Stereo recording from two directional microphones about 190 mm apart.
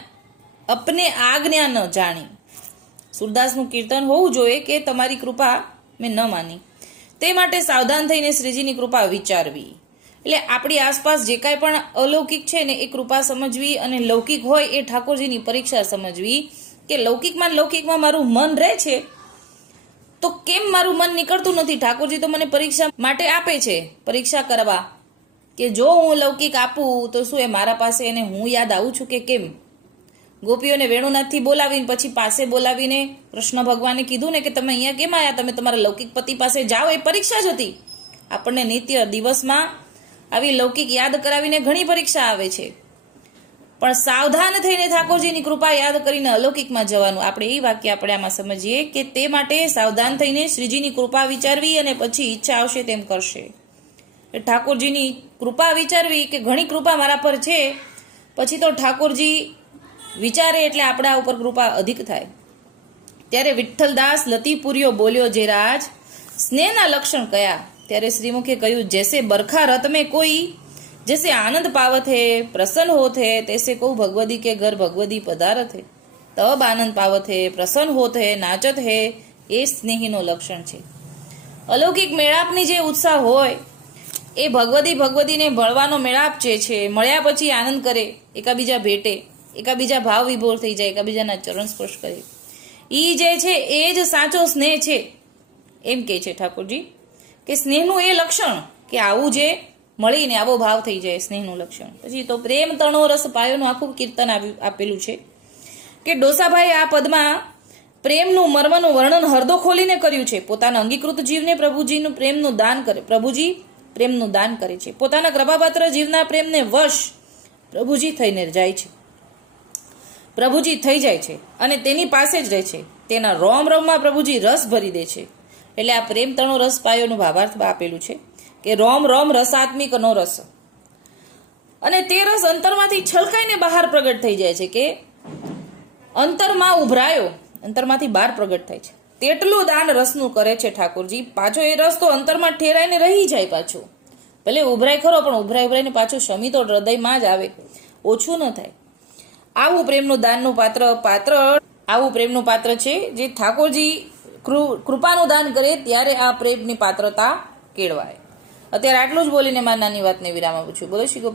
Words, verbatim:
अपने आज्ञा न जानी। सूरदासનું કીર્તન હોવું જોઈએ કે તમારી કૃપા મેં ન માની, તે માટે સાવધાન થઈને શ્રીજીની કૃપા વિચારવી। એટલે આપણી આસપાસ જે કાંઈ પણ અલૌકિક છે ને એ કૃપા સમજવી, અને લૌકિક હોય એ ઠાકોરજીની પરીક્ષા સમજવી કે લૌકિકમાં લૌકિકમાં મારું મન રહે છે તો કેમ મારું મન નીકળતું નથી। ઠાકોરજી તો મને પરીક્ષા માટે આપે છે, પરીક્ષા કરવા કે જો હું લૌકિક આપું તો શું એ મારા પાસે એને હું યાદ આવું છું કે કેમ। ગોપીઓને વેણુનાથથી બોલાવીને પછી પાસે બોલાવીને કૃષ્ણ ભગવાને કીધું ને કે તમે અહીંયા કેમ આવ્યા, તમે તમારા લૌકિક પતિ પાસે જાઓ, એ પરીક્ષા જ હતી। આપણને નિત્ય દિવસમાં આવી લૌકિક યાદ કરાવીને ઘણી પરીક્ષા આવે છે, પણ સાવધાન થઈને ઠાકોરજીની કૃપા યાદ કરીને અલૌકિકમાં જવાનું। આપણે એ વાક્ય આપણે આમાં સમજીએ કે તે માટે સાવધાન થઈને શ્રીજીની કૃપા વિચારવી અને પછી ઈચ્છા આવશે તેમ કરશે। ઠાકોરજીની કૃપા વિચારવી કે ઘણી કૃપા મારા પર છે, પછી તો ઠાકોરજી વિચારે એટલે આપણા ઉપર કૃપા અધિક થાય। ત્યારે વિઠ્ઠલદાસ લતીપુરીઓ બોલ્યો જે રાજ સ્નેહના લક્ષણ કયા। ત્યારે શ્રીમુખે કહ્યું જૈસે બરખા રત में कोई जैसे आनंद पावत है प्रसन्न होत है तैसे को भगवती के घर भगवती पधारत है तब आनंद पावत है प्रसन्न होत है नाचत है એ સ્નેહીનો લક્ષણ છે। અલૌકિક મેળાપની જે ઉત્સાહ હોય એ ભગવતી ભગવતીને ભળવાનો મેળાપ જે છે, મળ્યા પછી આનંદ કરે, એકાબીજા ભેટે, એકાબીજા ભાવ વિભોર થઈ જાય, એકાબીજાના ચરણ સ્પર્શ કરે, ઈ જે છે એ જ સાચો સ્નેહ છે એમ કહે છે ઠાકોરજી કે સ્નેહનું એ લક્ષણ કે આવું જે મળીને આવો ભાવ થઈ જાય, સ્નેહનું લક્ષણ। પછી તો પ્રેમ તણો રસ પાયોનું આખું કીર્તન આપેલું છે કે ડોસાભાઈ આ પદમાં પ્રેમનું મર્મનું વર્ણન હરદો ખોલીને કર્યું છે। પોતાના અંગીકૃત જીવને પ્રભુજીનું પ્રેમનું દાન કરે, પ્રભુજી પ્રેમનું દાન કરે છે, પોતાના કૃપાપાત્ર જીવના પ્રેમને વશ પ્રભુજી થઈને જાય છે, પ્રભુજી થઈ જાય છે અને તેની પાસે જ રહે છે, તેના રોમ રોમમાં પ્રભુજી રસ ભરી દે છે। એટલે આ પ્રેમ તણો રસ પાયોનું ભાવાર્થ આપેલું છે કે રોમ રોમ રસાત્મિક નો રસ, અને તે રસ અંતરમાંથી છલકાઈને બહાર પ્રગટ થઈ જાય છે કે અંતરમાં ઉભરાયો, અંતરમાંથી બહાર પ્રગટ થાય છે, તેટલું દાન રસનું કરે છે ઠાકોરજી। પાછો એ રસ તો અંતરમાં ઠેરાઈને રહી જાય, પાછો ભલે ઉભરાય ખરો પણ ઉભરાય ઉભરાઈને પાછો શમી તો હૃદયમાં જ આવે, ઓછું ન થાય। આવું પ્રેમનું દાનનું પાત્ર પાત્ર આવું પ્રેમનું પાત્ર છે જે ઠાકોરજી કૃપાનું દાન કરે ત્યારે આ પ્રેમની પાત્રતા કેળવાય। અત્યારે આટલું જ બોલીને મારી નાની વાતને વિરામ આપું છું। બોલો શ્રી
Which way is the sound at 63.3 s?
40° right (ahead or behind).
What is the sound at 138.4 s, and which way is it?
Speech, 40° right (ahead or behind).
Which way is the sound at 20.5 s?
35° right (ahead or behind).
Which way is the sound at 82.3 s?
40° right (ahead or behind).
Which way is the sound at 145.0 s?
30° right (ahead or behind).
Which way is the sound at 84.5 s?
40° right (ahead or behind).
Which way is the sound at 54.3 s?
40° right (ahead or behind).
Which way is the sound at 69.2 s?
40° right (ahead or behind).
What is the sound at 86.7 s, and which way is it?
A woman's voice, 40° right (ahead or behind).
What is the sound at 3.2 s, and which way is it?
A woman's voice, 40° right (ahead or behind).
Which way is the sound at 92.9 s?
40° right (ahead or behind).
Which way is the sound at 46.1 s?
40° right (ahead or behind).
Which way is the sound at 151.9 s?
30° right (ahead or behind).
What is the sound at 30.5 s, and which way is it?
A woman's voice, 40° right (ahead or behind).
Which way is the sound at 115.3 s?
40° right (ahead or behind).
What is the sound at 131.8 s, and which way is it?
A woman's voice, 40° right (ahead or behind).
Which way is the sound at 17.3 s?
40° right (ahead or behind).